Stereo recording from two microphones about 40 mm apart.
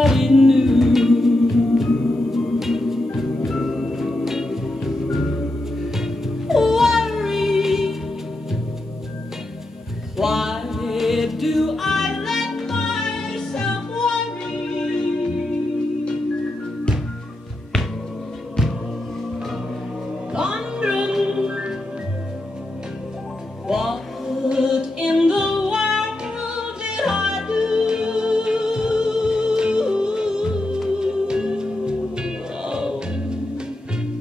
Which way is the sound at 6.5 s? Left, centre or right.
Centre.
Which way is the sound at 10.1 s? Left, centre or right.
Centre.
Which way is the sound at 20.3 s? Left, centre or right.
Right.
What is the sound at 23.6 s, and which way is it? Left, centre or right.
Music, centre.